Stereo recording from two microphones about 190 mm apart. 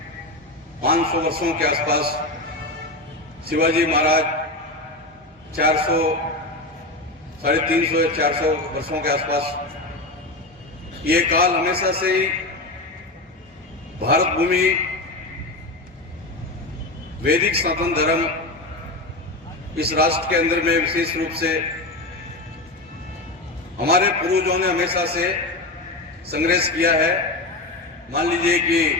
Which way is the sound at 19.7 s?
55° right (ahead or behind).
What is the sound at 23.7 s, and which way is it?
A man's voice, 55° right (ahead or behind).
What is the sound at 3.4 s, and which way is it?
A man's voice, 55° right (ahead or behind).